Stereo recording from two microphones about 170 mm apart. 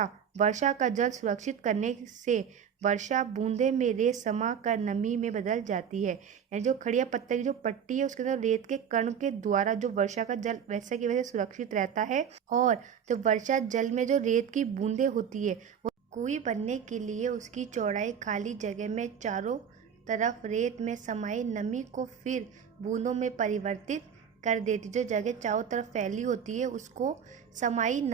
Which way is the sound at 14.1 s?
45° right (ahead or behind).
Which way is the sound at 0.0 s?
45° right (ahead or behind).